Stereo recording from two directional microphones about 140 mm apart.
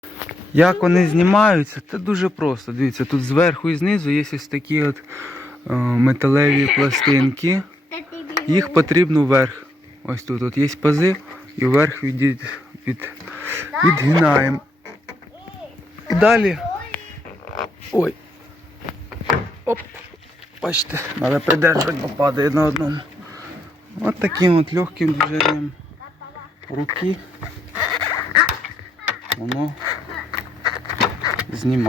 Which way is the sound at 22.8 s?
25° right (ahead or behind).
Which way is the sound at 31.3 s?
5° right (ahead or behind).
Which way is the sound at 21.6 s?
20° right (ahead or behind).